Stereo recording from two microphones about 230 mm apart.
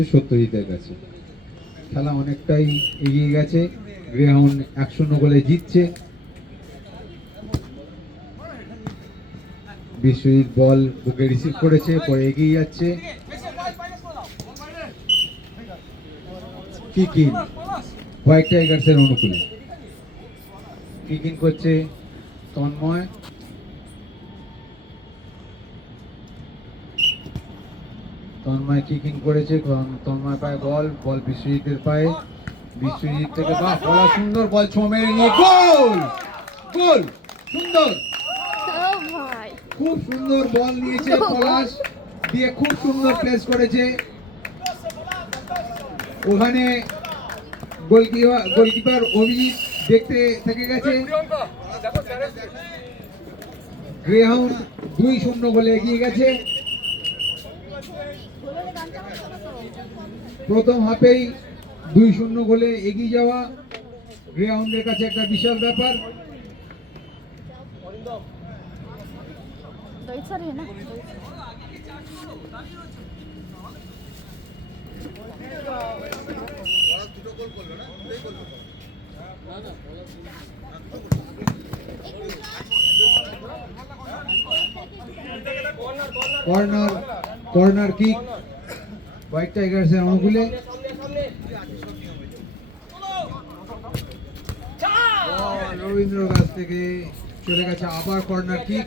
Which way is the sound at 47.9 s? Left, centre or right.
Left.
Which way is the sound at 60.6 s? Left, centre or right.
Left.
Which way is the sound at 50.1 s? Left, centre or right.
Left.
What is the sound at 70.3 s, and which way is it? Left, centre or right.
A woman's voice, centre.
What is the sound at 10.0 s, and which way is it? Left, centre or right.
Speech, left.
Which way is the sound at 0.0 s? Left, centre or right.
Left.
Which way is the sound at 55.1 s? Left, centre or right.
Left.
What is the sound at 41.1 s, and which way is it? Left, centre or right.
Speech, centre.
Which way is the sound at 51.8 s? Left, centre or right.
Centre.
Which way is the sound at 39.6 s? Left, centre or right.
Left.